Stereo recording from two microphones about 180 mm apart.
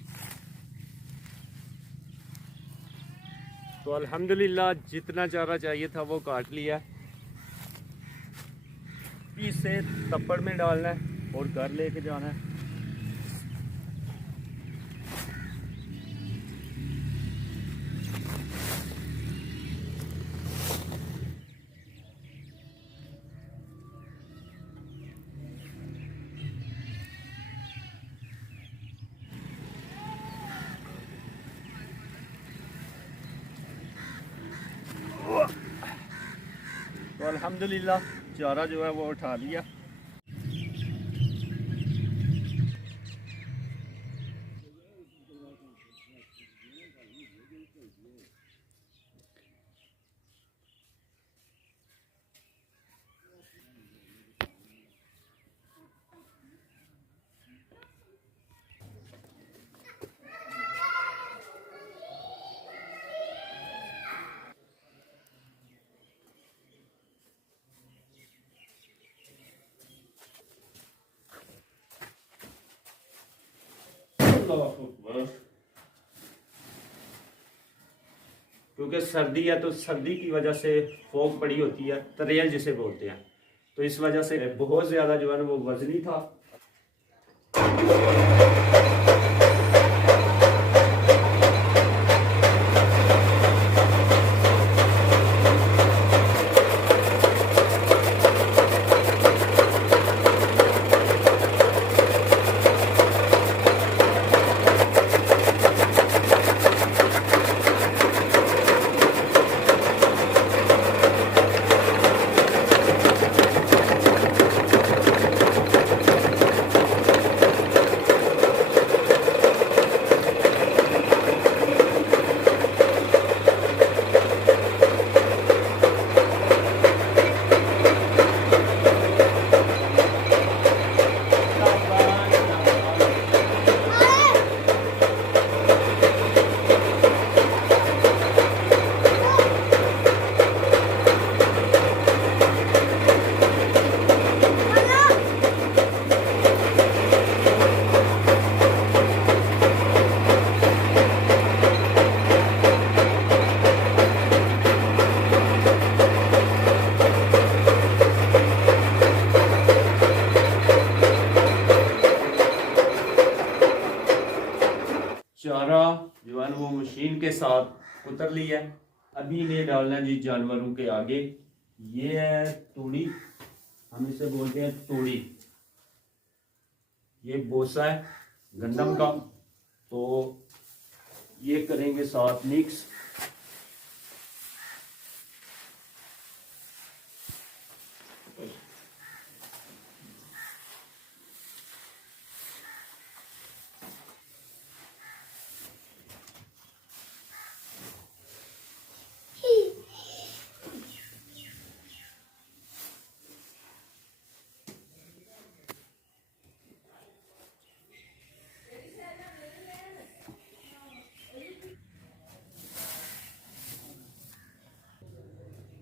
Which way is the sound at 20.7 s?
25° left (ahead or behind).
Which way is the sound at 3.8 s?
5° left (ahead or behind).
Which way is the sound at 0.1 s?
10° left (ahead or behind).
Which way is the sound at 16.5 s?
55° right (ahead or behind).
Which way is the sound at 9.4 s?
10° left (ahead or behind).